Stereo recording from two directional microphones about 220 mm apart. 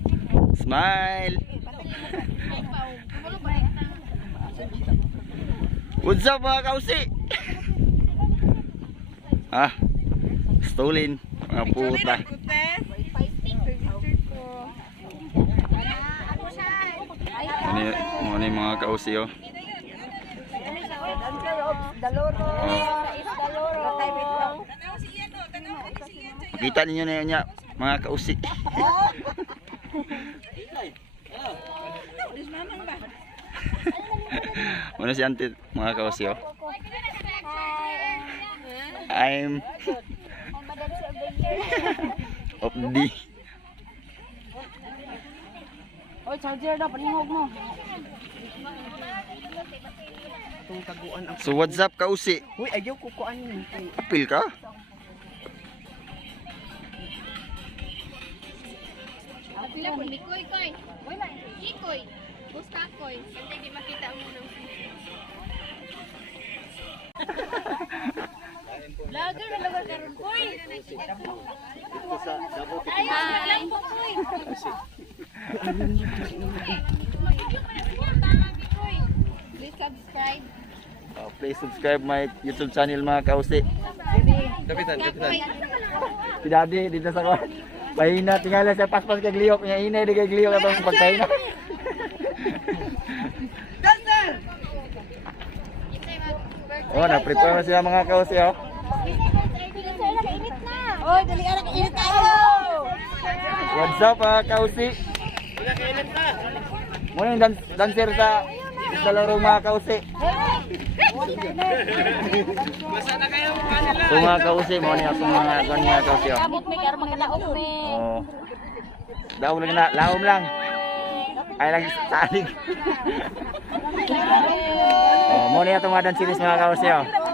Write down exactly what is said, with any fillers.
Smile. What's up mga kausi? Ah, stolin mga puta. Ano ano yung mga kausi oh. Kita ninyo na yun mga kausi. Ano si auntie mga kausi oh. I'm of the oy charger na paningog mo. So what's up kausi? Uy ayaw ko kuan ni. Apil ka? Apil po ni koy koy. Wala ikoy. Gusta koy. Kasi di makita mo nang lager na lager karon koy. Ito sa dabo. Ayos lang po koy. Please subscribe. Oh, please subscribe my YouTube channel mga kausi. Kapitan, kapitan. Si Daddy dito sa kwan. Pahina tingala sa paspas kag liyok nya inay di kag liyok atong pagpahina. Dancer. Oh, na prepare na sila mga kausi oh. Oy, dali ara ka init tayo. What's up mga kausi? Kainit na. Mo yung dan dancer sa dalaro mga kausi. Basta na kayo kanila. So mga kausi mo ni ako mga kon mga kausi. Abot mi kar mga laom mi. Oh. Daw lang na, laom lang. Ay lang salig. Oh, mo ni atong mga dancer mga kausi oh.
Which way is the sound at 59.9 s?
25° right (ahead or behind).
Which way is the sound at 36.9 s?
45° left (ahead or behind).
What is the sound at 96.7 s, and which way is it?
Run, 10° left (ahead or behind).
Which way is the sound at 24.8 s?
45° left (ahead or behind).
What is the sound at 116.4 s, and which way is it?
A woman's voice, 20° left (ahead or behind).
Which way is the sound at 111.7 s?
40° left (ahead or behind).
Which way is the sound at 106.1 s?
35° left (ahead or behind).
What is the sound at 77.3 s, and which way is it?
Run, 30° left (ahead or behind).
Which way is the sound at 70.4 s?
40° left (ahead or behind).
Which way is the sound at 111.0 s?
45° right (ahead or behind).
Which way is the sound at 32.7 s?
30° left (ahead or behind).